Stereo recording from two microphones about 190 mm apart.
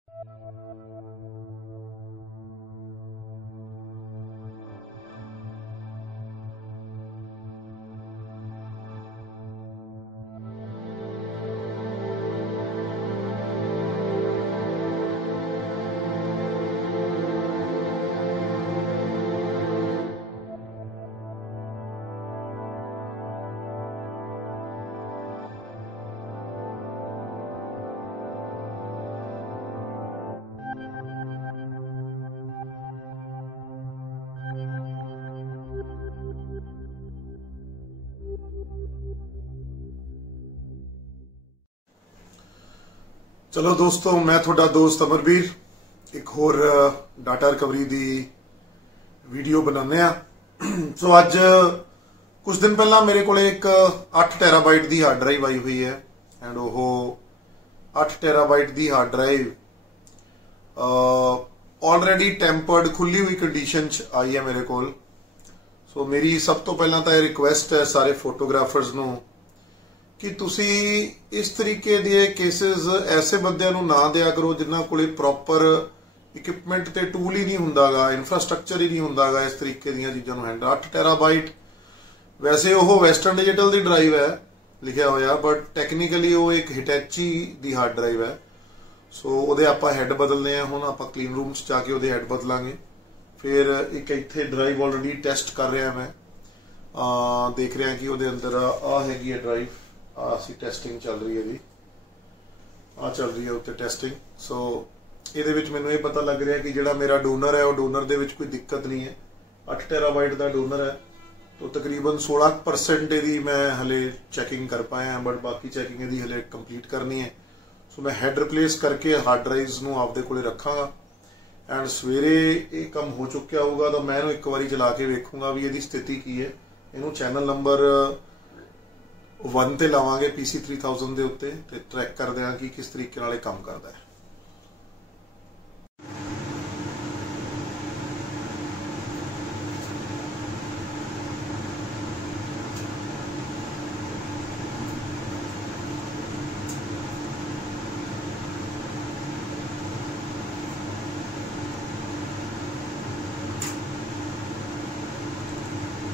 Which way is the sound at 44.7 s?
20° left (ahead or behind).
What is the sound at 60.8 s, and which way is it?
Speech, 20° left (ahead or behind).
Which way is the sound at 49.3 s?
20° left (ahead or behind).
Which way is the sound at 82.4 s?
20° left (ahead or behind).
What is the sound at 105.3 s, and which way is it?
A man's voice, 20° left (ahead or behind).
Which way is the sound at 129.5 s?
20° left (ahead or behind).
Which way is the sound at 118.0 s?
20° left (ahead or behind).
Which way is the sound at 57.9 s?
20° left (ahead or behind).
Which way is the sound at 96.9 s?
20° left (ahead or behind).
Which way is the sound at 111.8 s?
20° left (ahead or behind).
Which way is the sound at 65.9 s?
20° left (ahead or behind).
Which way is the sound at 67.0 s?
20° left (ahead or behind).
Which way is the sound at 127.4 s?
20° left (ahead or behind).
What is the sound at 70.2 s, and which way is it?
Speech, 20° left (ahead or behind).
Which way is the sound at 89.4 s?
20° left (ahead or behind).